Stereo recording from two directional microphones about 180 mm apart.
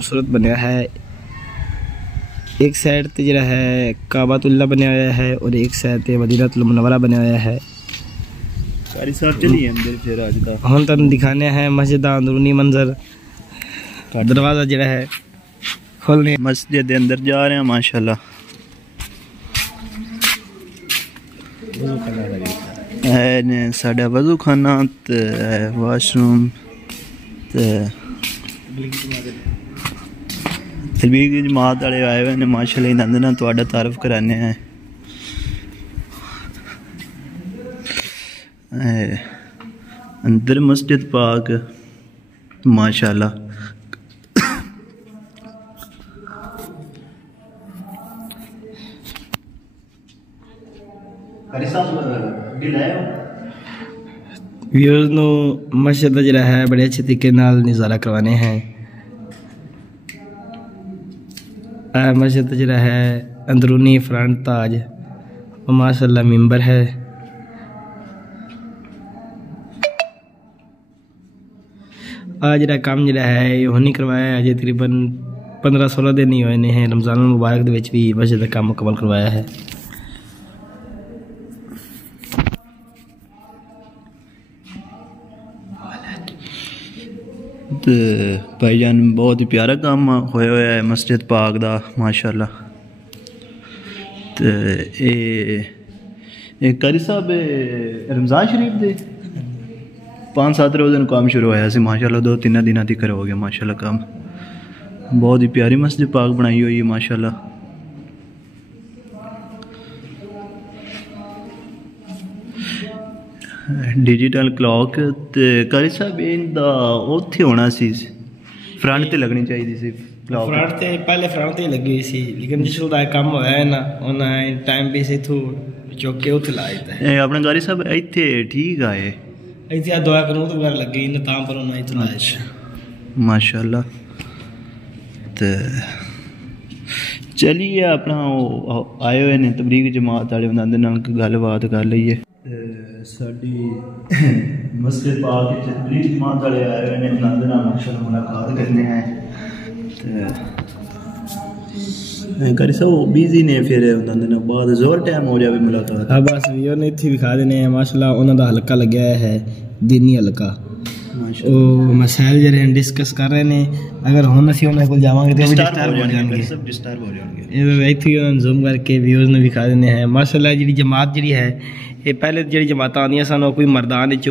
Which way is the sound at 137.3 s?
35° left (ahead or behind).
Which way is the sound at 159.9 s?
45° left (ahead or behind).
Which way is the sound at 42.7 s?
5° left (ahead or behind).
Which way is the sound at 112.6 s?
10° left (ahead or behind).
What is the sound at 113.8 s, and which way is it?
A man's voice, 10° left (ahead or behind).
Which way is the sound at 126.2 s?
25° left (ahead or behind).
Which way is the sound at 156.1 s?
15° left (ahead or behind).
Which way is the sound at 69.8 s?
50° right (ahead or behind).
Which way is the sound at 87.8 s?
40° left (ahead or behind).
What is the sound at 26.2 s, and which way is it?
Speech, centre (ahead or behind).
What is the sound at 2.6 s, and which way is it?
Speech, 20° right (ahead or behind).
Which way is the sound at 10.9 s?
15° right (ahead or behind).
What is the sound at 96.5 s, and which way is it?
A man's voice, 30° left (ahead or behind).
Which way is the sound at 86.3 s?
35° left (ahead or behind).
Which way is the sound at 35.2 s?
20° left (ahead or behind).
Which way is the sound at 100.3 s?
25° left (ahead or behind).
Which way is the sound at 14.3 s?
Centre (ahead or behind).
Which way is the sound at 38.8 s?
20° left (ahead or behind).